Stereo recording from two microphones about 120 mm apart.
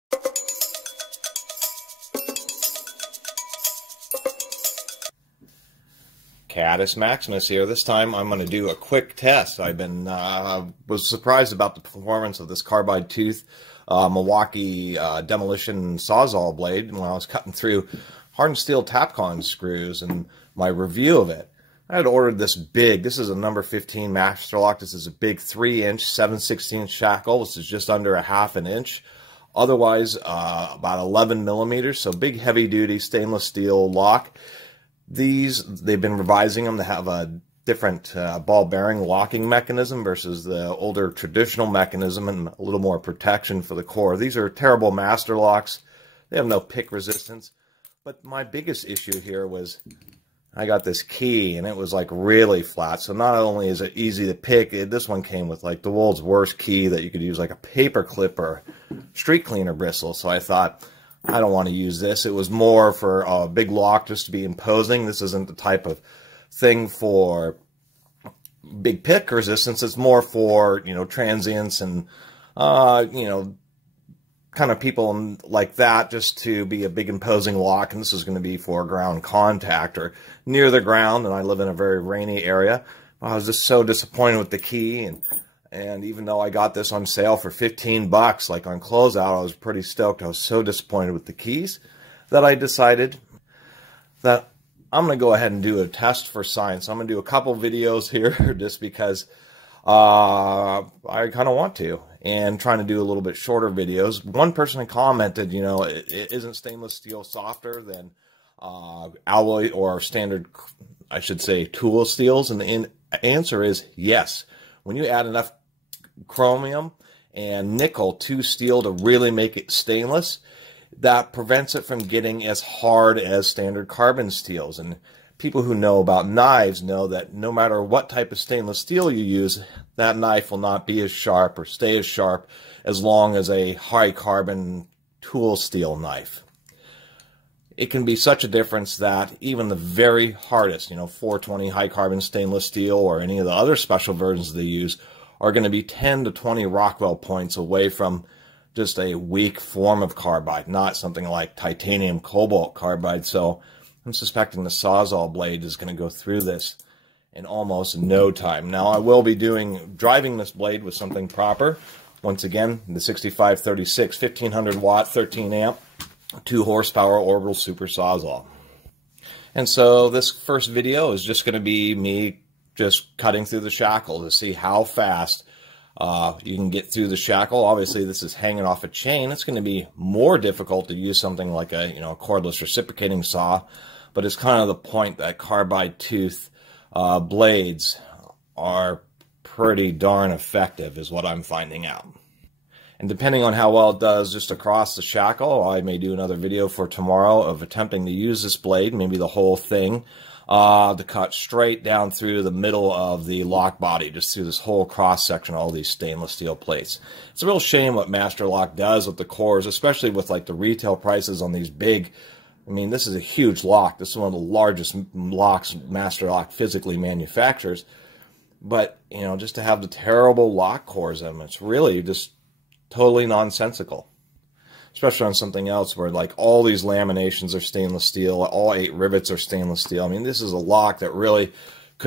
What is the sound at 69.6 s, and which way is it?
Speech, 30° right (ahead or behind).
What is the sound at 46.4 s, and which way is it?
Speech, 30° right (ahead or behind).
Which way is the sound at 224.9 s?
35° right (ahead or behind).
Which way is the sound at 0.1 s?
Centre (ahead or behind).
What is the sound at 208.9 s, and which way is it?
Speech, 50° right (ahead or behind).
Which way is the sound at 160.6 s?
50° right (ahead or behind).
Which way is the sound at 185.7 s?
45° right (ahead or behind).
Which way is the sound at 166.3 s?
40° right (ahead or behind).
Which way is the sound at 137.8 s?
45° right (ahead or behind).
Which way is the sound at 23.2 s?
30° right (ahead or behind).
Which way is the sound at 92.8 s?
25° right (ahead or behind).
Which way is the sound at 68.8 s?
30° right (ahead or behind).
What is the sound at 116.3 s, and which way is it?
Speech, 40° right (ahead or behind).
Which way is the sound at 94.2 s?
30° right (ahead or behind).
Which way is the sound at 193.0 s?
50° right (ahead or behind).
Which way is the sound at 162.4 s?
35° right (ahead or behind).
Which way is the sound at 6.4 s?
55° right (ahead or behind).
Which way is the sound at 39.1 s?
40° right (ahead or behind).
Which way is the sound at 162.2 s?
30° right (ahead or behind).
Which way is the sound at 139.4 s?
45° right (ahead or behind).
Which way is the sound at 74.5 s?
30° right (ahead or behind).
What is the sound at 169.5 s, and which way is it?
Speech, 40° right (ahead or behind).